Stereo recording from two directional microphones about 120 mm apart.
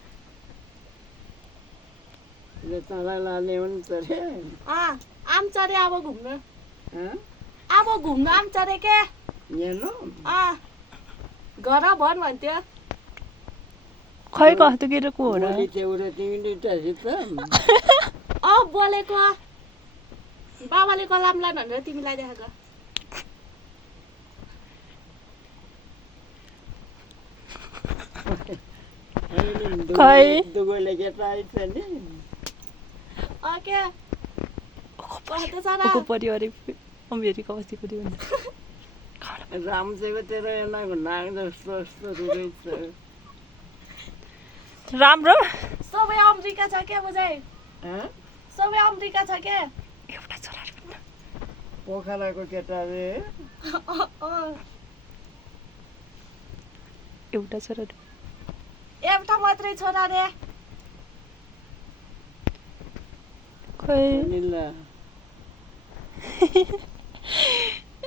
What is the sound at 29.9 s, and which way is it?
Speech, 30° right (ahead or behind).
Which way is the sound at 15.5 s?
40° right (ahead or behind).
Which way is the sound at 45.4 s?
25° right (ahead or behind).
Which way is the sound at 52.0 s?
20° right (ahead or behind).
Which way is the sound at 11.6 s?
30° right (ahead or behind).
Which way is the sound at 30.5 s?
60° right (ahead or behind).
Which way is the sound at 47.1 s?
30° right (ahead or behind).